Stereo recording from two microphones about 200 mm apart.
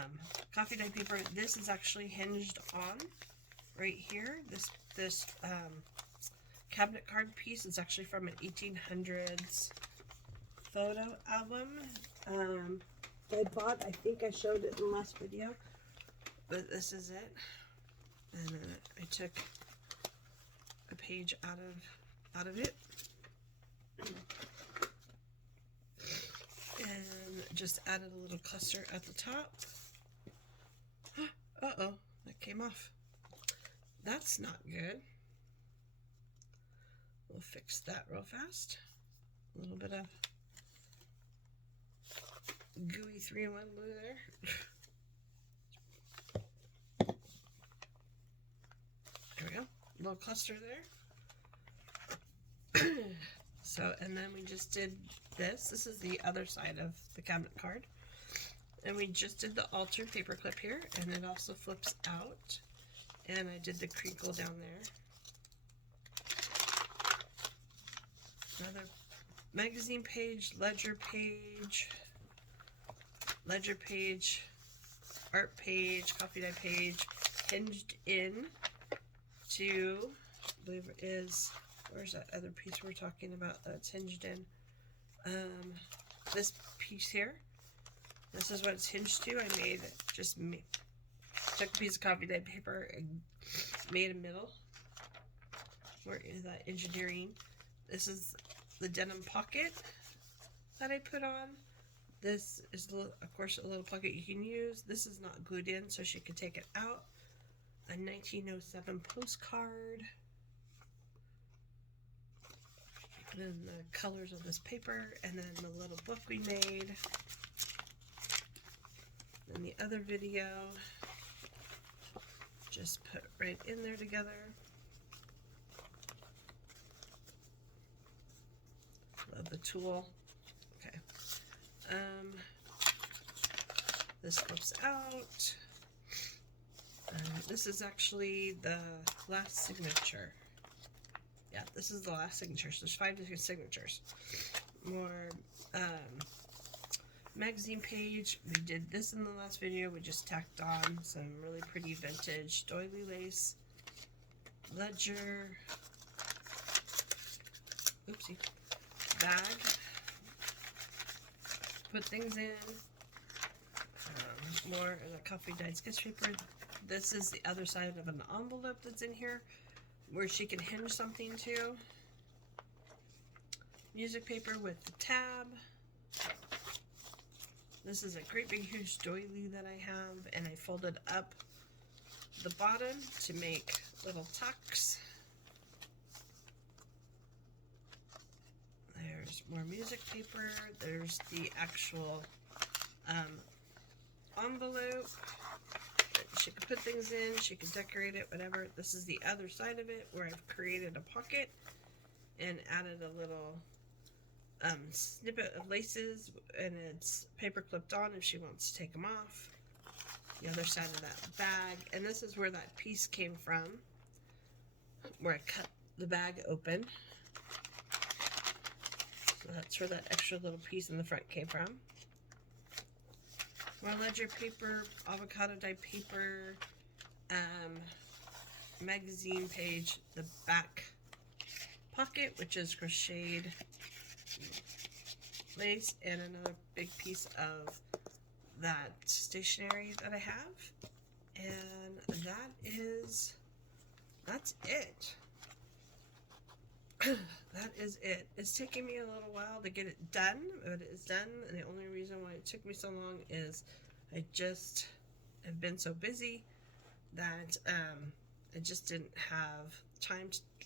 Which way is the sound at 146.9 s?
50° right (ahead or behind).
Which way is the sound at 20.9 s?
55° right (ahead or behind).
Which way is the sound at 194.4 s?
50° right (ahead or behind).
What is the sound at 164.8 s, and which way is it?
Speech, 55° right (ahead or behind).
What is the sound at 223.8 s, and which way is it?
Speech, 50° right (ahead or behind).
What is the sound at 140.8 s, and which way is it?
Shuffling cards, 25° right (ahead or behind).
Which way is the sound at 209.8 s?
5° right (ahead or behind).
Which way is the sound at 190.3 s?
50° right (ahead or behind).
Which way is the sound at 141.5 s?
50° right (ahead or behind).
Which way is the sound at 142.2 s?
50° right (ahead or behind).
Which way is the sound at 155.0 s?
50° right (ahead or behind).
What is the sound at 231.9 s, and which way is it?
Speech, 50° right (ahead or behind).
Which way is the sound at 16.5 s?
60° right (ahead or behind).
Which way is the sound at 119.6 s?
55° right (ahead or behind).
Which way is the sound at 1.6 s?
45° right (ahead or behind).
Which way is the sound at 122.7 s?
50° right (ahead or behind).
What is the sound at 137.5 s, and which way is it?
Speech, 50° right (ahead or behind).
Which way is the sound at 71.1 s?
50° right (ahead or behind).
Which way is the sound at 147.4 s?
50° right (ahead or behind).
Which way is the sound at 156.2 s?
15° right (ahead or behind).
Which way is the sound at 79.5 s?
50° right (ahead or behind).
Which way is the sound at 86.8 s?
50° right (ahead or behind).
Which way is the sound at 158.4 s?
20° right (ahead or behind).